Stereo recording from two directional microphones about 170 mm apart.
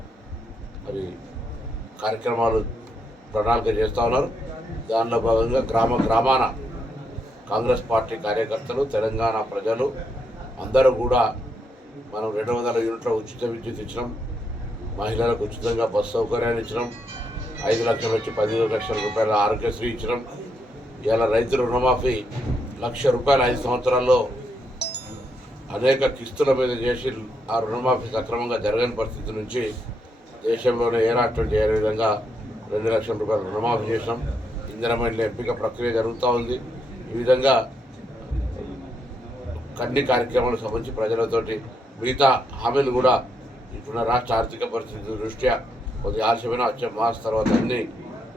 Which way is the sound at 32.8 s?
5° right (ahead or behind).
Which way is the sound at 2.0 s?
5° right (ahead or behind).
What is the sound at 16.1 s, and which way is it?
A man's voice, 5° right (ahead or behind).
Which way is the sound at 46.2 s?
5° right (ahead or behind).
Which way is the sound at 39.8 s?
5° right (ahead or behind).